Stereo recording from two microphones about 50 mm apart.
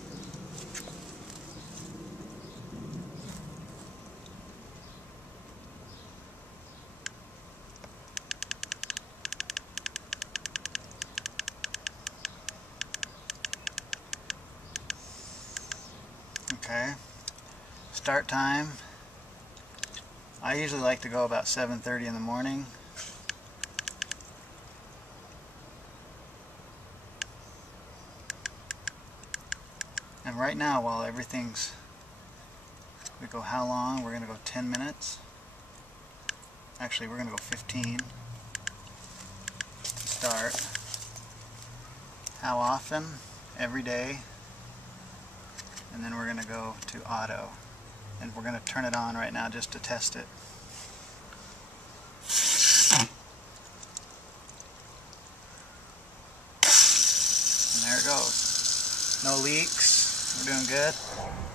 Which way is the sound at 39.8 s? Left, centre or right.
Centre.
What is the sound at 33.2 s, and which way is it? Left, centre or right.
Speech, centre.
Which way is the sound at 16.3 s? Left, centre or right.
Centre.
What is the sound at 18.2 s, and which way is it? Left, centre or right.
Speech, centre.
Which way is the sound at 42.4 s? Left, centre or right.
Centre.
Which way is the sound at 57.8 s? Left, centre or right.
Centre.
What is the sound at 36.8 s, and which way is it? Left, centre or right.
Speech, centre.